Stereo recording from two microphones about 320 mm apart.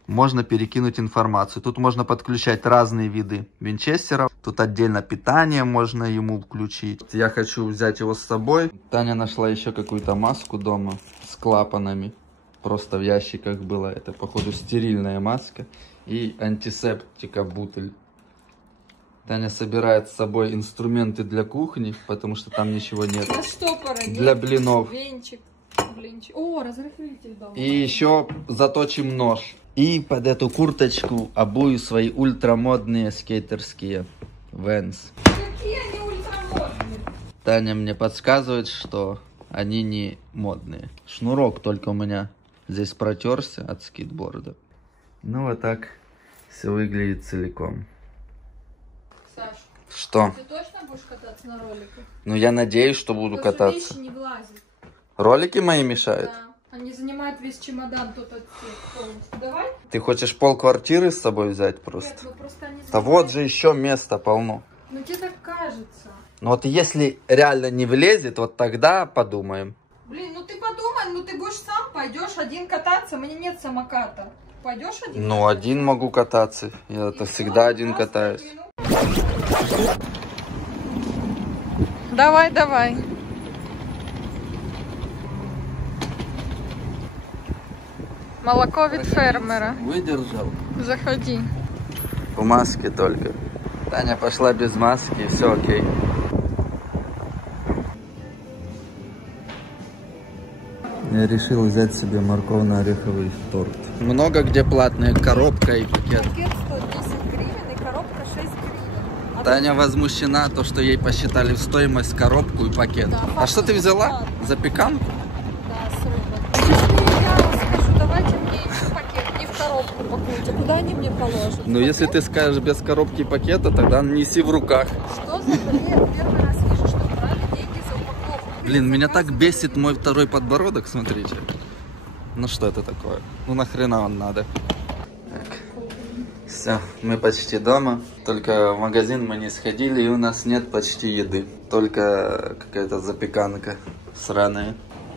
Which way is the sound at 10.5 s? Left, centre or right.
Left.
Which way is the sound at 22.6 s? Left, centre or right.
Centre.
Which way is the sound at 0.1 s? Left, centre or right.
Centre.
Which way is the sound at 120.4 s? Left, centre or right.
Left.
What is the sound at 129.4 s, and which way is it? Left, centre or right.
Speech, centre.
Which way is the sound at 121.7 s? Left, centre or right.
Centre.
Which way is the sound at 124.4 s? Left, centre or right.
Centre.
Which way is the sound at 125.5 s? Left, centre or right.
Centre.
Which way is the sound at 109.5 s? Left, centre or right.
Centre.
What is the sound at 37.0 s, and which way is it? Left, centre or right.
Speech, centre.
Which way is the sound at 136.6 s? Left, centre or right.
Centre.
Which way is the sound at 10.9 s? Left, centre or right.
Centre.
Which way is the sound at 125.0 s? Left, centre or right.
Centre.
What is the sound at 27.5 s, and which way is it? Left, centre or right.
Speech, centre.